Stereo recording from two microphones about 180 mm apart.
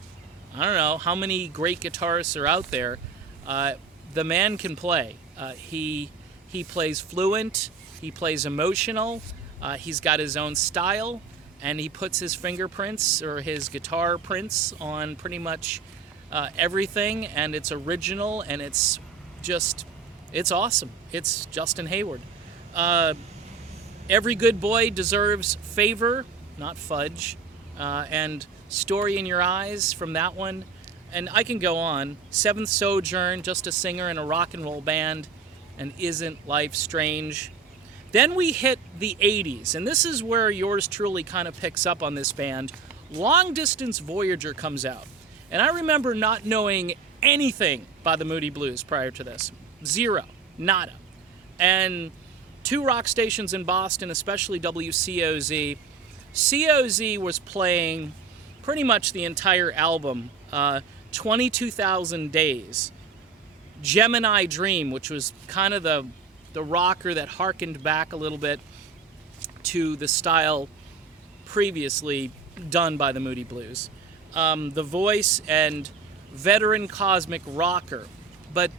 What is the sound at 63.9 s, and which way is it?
Speech, 15° right (ahead or behind).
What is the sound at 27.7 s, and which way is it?
Speech, 10° right (ahead or behind).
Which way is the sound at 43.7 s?
10° right (ahead or behind).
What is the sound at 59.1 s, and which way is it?
Speech, 10° right (ahead or behind).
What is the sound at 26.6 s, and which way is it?
Speech, 45° right (ahead or behind).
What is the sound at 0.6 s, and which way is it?
Speech, 10° right (ahead or behind).